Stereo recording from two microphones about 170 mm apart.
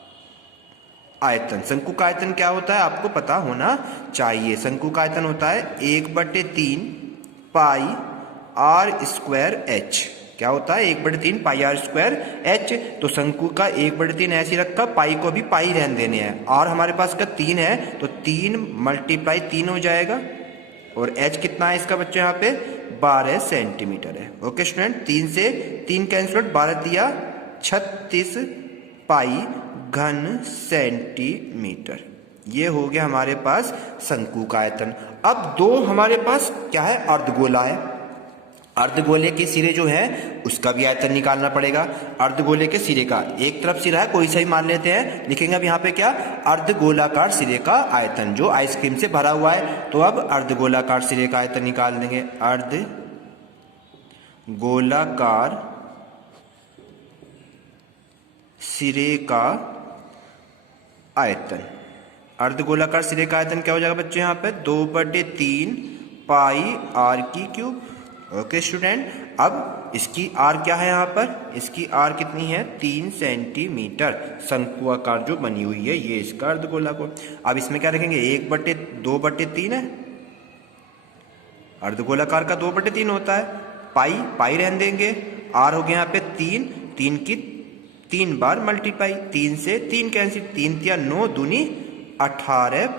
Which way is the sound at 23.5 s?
15° right (ahead or behind).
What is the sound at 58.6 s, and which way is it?
A man's voice, 20° right (ahead or behind).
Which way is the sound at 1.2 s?
20° right (ahead or behind).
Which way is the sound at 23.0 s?
15° right (ahead or behind).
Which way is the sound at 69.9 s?
20° right (ahead or behind).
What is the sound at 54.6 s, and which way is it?
A man's voice, 25° right (ahead or behind).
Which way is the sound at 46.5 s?
20° right (ahead or behind).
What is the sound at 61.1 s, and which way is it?
A man's voice, 15° right (ahead or behind).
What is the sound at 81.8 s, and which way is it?
A man's voice, 20° right (ahead or behind).